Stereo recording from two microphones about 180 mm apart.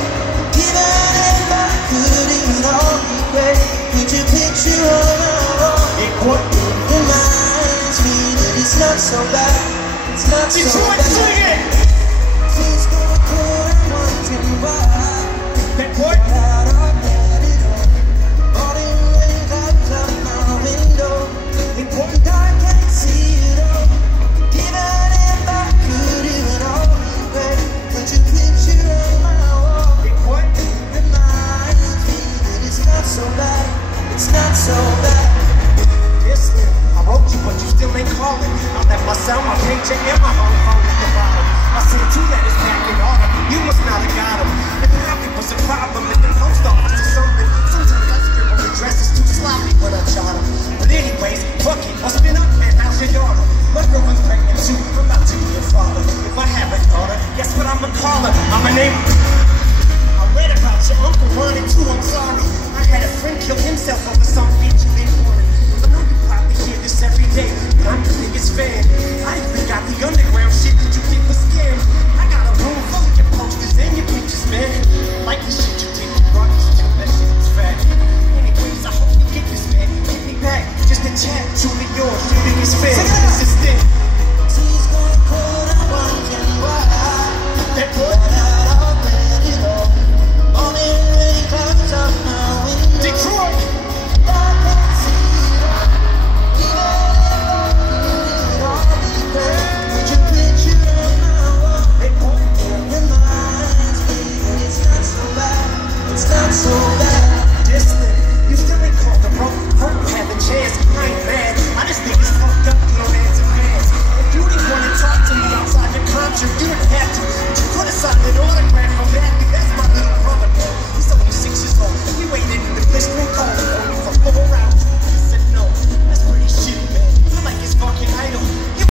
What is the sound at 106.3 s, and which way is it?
Music, 20° right (ahead or behind).